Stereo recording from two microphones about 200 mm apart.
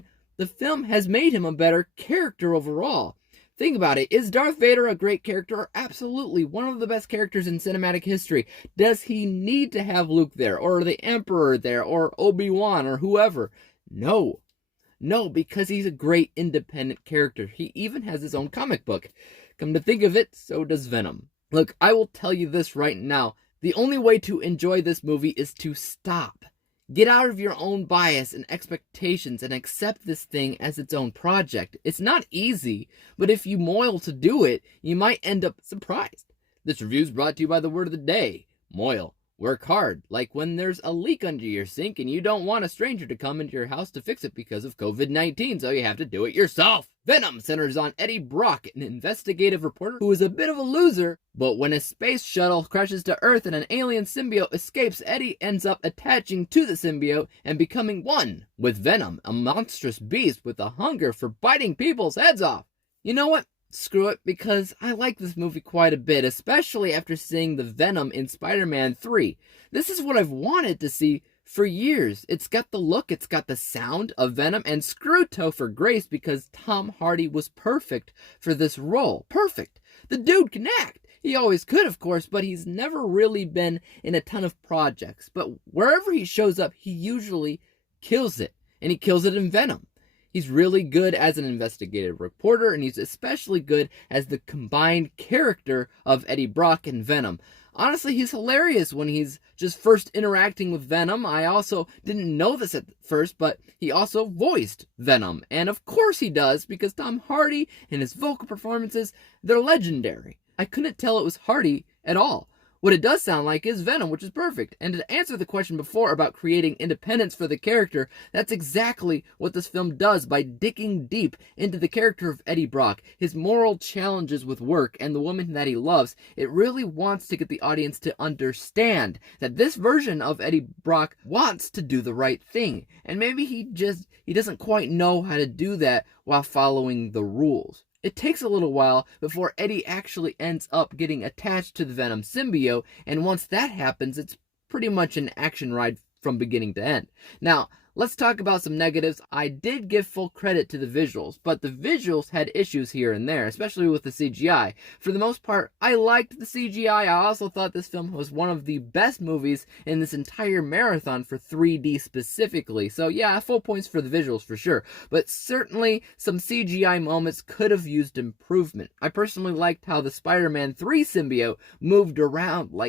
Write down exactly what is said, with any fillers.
the film has made him a better character overall. Think about it. Is Darth Vader a great character? Absolutely. One of the best characters in cinematic history. Does he need to have Luke there, or the Emperor there, or Obi-Wan, or whoever? No. No, because he's a great independent character. He even has his own comic book. Come to think of it, so does Venom. Look, I will tell you this right now. The only way to enjoy this movie is to stop. Get out of your own bias and expectations and accept this thing as its own project. It's not easy, but if you moil to do it, you might end up surprised. This review is brought to you by the word of the day, moil. Work hard, like when there's a leak under your sink and you don't want a stranger to come into your house to fix it because of covid nineteen, so you have to do it yourself. Venom centers on Eddie Brock, an investigative reporter who is a bit of a loser, but when a space shuttle crashes to Earth and an alien symbiote escapes, Eddie ends up attaching to the symbiote and becoming one with Venom, a monstrous beast with a hunger for biting people's heads off. You know what? Screw it, because I like this movie quite a bit, especially after seeing the Venom in Spider-Man three. This is what I've wanted to see for years. It's got the look, it's got the sound of Venom, and screw Topher Grace because Tom Hardy was perfect for this role. Perfect. The dude can act. He always could, of course, but he's never really been in a ton of projects. But wherever he shows up, he usually kills it, and he kills it in Venom. He's really good as an investigative reporter, and he's especially good as the combined character of Eddie Brock and Venom. Honestly, he's hilarious when he's just first interacting with Venom. I also didn't know this at first, but he also voiced Venom. And of course he does, because Tom Hardy and his vocal performances, they're legendary. I couldn't tell it was Hardy at all. What it does sound like is Venom, which is perfect. And to answer the question before about creating independence for the character, that's exactly what this film does by digging deep into the character of Eddie Brock, his moral challenges with work, and the woman that he loves. It really wants to get the audience to understand that this version of Eddie Brock wants to do the right thing. And maybe he just, he doesn't quite know how to do that while following the rules. It takes a little while before Eddie actually ends up getting attached to the Venom symbiote, and once that happens, it's pretty much an action ride from beginning to end. Now, let's talk about some negatives. I did give full credit to the visuals, but the visuals had issues here and there, especially with the C G I. For the most part, I liked the C G I. I also thought this film was one of the best movies in this entire marathon for three D specifically. So yeah, full points for the visuals for sure. But certainly some C G I moments could have used improvement. I personally liked how the Spider-Man three symbiote moved around like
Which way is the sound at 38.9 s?
15° left (ahead or behind).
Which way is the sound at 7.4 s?
20° left (ahead or behind).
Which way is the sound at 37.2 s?
20° left (ahead or behind).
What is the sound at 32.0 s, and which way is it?
Speech, 15° left (ahead or behind).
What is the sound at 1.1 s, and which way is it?
Speech, 15° left (ahead or behind).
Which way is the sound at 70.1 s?
15° left (ahead or behind).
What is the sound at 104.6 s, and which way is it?
Speech, 15° left (ahead or behind).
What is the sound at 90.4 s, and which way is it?
Speech, 15° left (ahead or behind).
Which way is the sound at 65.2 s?
15° left (ahead or behind).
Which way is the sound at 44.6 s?
15° left (ahead or behind).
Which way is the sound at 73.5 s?
15° left (ahead or behind).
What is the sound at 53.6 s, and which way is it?
Speech, 20° left (ahead or behind).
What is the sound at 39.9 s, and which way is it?
Speech, 15° left (ahead or behind).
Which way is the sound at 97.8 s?
20° left (ahead or behind).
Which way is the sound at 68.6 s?
15° left (ahead or behind).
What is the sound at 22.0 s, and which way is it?
Speech, 15° left (ahead or behind).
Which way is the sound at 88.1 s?
15° left (ahead or behind).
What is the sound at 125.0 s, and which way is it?
Speech, 15° left (ahead or behind).